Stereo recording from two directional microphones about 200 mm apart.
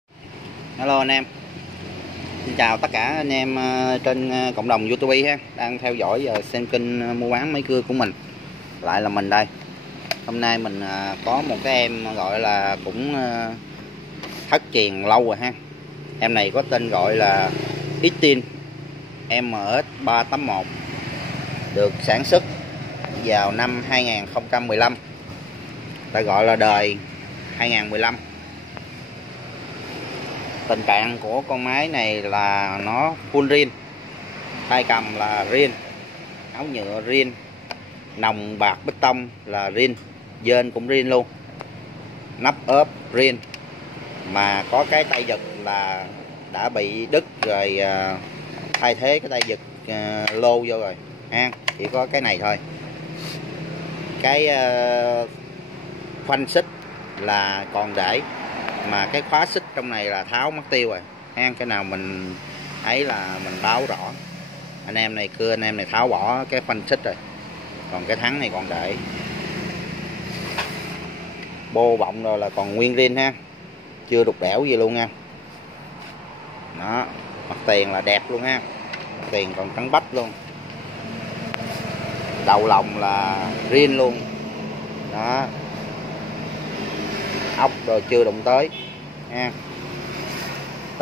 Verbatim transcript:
Hello anh em, xin chào tất cả anh em trên cộng đồng YouTube ha, đang theo dõi và xem kênh mua bán máy cưa của mình. Lại là mình đây. Hôm nay mình có một cái em gọi là cũng thất truyền lâu rồi ha. Em này có tên gọi là Extin M S ba tám một, được sản xuất vào năm hai nghìn không trăm mười lăm, ta gọi là đời hai nghìn không trăm mười lăm. Tình trạng của con máy này là nó full rin, tay cầm là rin, áo nhựa rin, nòng bạc bê tông là rin, dên cũng rin luôn, nắp ốp rin, mà có cái tay giật là đã bị đứt rồi, thay thế cái tay giật lô vô rồi ha, chỉ có cái này thôi. Cái khoanh xích là còn để, mà cái khóa xích trong này là tháo mất tiêu rồi ha. Cái nào mình ấy là mình báo rõ, anh em này cưa anh em này tháo bỏ cái khoanh xích rồi, còn cái thắng này còn để. Bô bọng rồi là còn nguyên rin ha, chưa đục đẽo gì luôn nha. Đó, mặt tiền là đẹp luôn ha, mặt tiền còn trắng bách luôn, đầu lòng là rin luôn đó, ốc rồi chưa đụng tới ha.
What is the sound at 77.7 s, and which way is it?
Speech, 10° left (ahead or behind).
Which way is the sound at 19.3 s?
5° left (ahead or behind).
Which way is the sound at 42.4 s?
5° left (ahead or behind).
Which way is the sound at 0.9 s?
40° right (ahead or behind).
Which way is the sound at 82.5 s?
10° left (ahead or behind).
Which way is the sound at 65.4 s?
10° left (ahead or behind).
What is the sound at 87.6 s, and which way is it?
Speech, 5° left (ahead or behind).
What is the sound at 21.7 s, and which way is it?
Speech, 5° left (ahead or behind).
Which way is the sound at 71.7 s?
5° left (ahead or behind).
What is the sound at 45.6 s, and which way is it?
Speech, 10° left (ahead or behind).